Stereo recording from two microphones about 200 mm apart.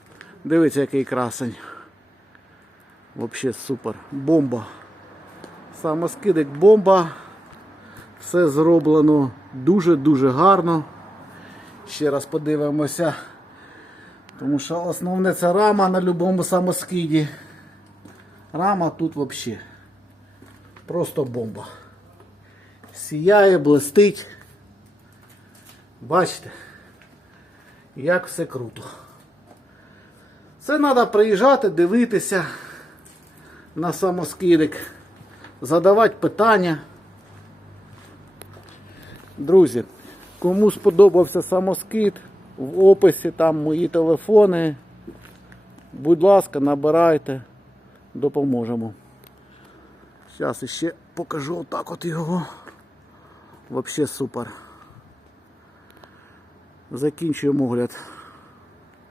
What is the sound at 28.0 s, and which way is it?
Speech, 5° right (ahead or behind).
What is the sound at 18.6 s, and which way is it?
Speech, 5° left (ahead or behind).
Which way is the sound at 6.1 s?
Centre (ahead or behind).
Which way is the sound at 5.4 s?
10° right (ahead or behind).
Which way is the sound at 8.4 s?
5° right (ahead or behind).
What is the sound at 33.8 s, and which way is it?
Speech, centre (ahead or behind).